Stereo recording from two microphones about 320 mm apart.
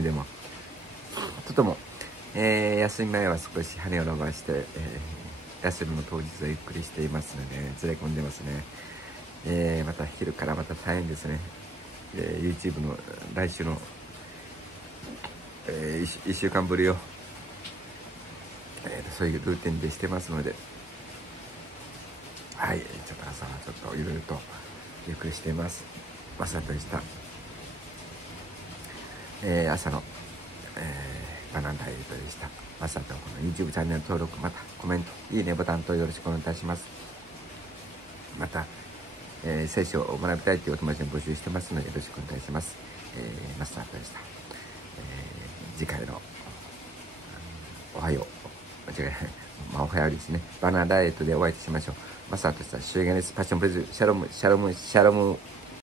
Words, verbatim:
でもとても、えー、休み前は少し羽を伸ばして、えー、休みの当日はゆっくりしていますのでずれ込んでますね。えー、また昼からまた大変ですね。えー、YouTube の来週の、えー、いっしゅうかんぶりを、えー、そういうルーティンでしてますので、はい、ちょっと朝はちょっといろいろとゆっくりしています。わさとした、えー、朝の、えー、バナナダイエットでした。わさとこの YouTube チャンネル登録、またコメント、いいねボタンとよろしくお願いいたします。またえー、聖書を学びたいというお友達も募集してますのでよろしくお願いします。えー、マスターでした。えー、次回のおはよう、間違いない、まあおはようですね。バナナダイエットでお会いしましょう。マスターとした修験です。パッションプレズ、シャロム、シャロム、シャロム。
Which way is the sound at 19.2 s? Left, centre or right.
Centre.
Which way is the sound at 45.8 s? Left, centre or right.
Centre.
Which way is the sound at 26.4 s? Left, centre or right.
Centre.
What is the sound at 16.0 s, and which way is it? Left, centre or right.
Speech, centre.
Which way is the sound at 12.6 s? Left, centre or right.
Centre.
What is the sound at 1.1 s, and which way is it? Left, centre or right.
Speech, centre.